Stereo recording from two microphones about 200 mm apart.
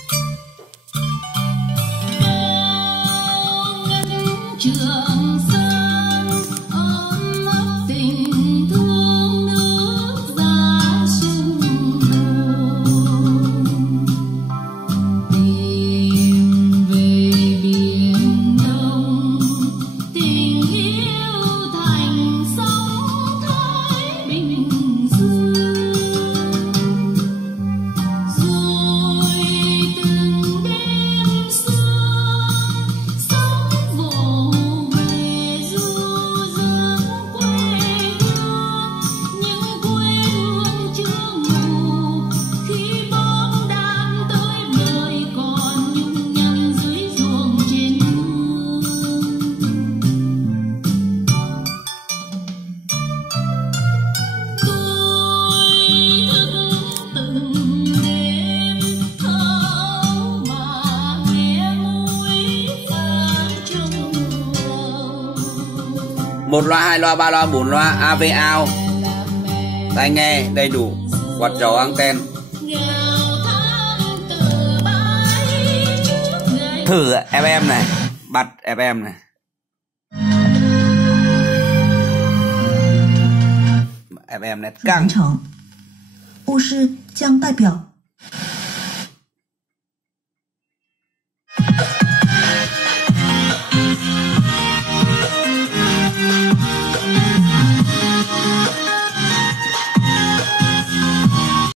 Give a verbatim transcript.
Trường Sơn ôm ấp tình thương nước ra sông Hồng, tìm về biển Đông, tình yêu thành sóng Thái Bình Dương. Rồi từng đêm sương sóng vỗ về du dương quê hương, nhưng quê hương chưa ngủ khi bom đạn tới đời còn nhung nhằn dưới ruộng trên nương. Tôi thức từng đêm thâu mà nghe mũi pha trong lòng. Một loa, hai loa, ba loa, bốn loa, a vê ao, tai nghe đầy đủ, quạt trầu anten. Thử ép em này, bật ép em này. ép em này 完 căng. 成，巫师将代表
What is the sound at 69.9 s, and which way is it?
Music, 5° left (ahead or behind).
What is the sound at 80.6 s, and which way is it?
Music, 50° right (ahead or behind).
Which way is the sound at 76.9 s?
10° right (ahead or behind).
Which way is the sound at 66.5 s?
5° left (ahead or behind).